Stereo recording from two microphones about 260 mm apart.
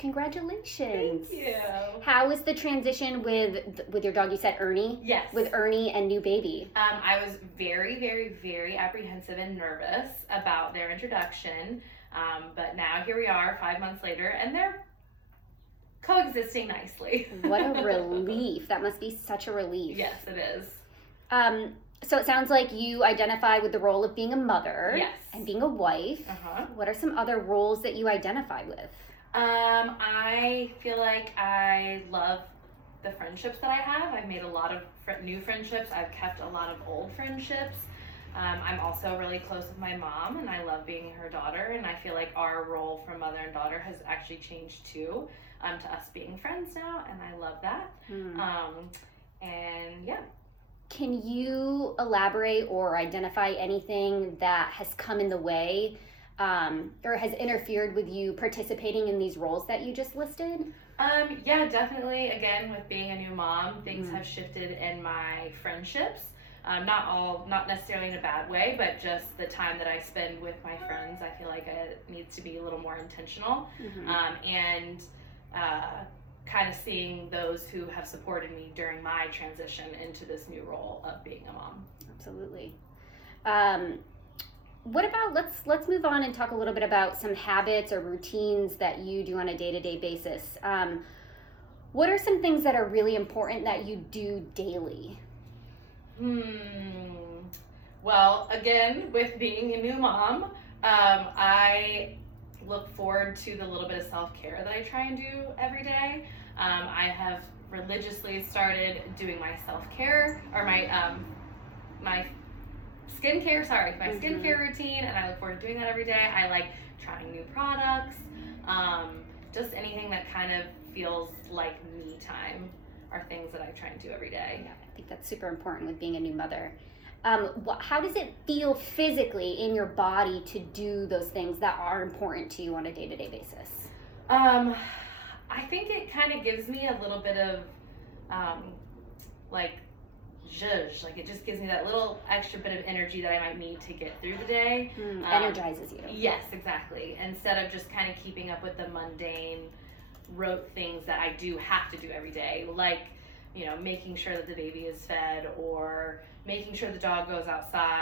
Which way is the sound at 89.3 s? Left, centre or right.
Centre.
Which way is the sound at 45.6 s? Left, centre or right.
Centre.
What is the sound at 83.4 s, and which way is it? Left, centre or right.
A woman's voice, centre.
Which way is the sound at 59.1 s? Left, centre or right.
Centre.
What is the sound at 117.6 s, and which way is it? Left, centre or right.
Female singing, centre.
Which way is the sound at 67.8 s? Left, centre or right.
Centre.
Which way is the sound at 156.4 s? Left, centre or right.
Centre.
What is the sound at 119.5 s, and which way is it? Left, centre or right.
A woman's voice, centre.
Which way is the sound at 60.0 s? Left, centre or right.
Centre.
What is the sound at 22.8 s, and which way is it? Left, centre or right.
A woman's voice, centre.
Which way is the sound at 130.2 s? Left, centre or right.
Centre.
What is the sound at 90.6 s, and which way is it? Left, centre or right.
A woman's voice, centre.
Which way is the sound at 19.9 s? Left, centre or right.
Centre.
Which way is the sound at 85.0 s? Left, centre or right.
Centre.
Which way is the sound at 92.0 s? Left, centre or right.
Centre.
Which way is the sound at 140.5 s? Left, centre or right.
Centre.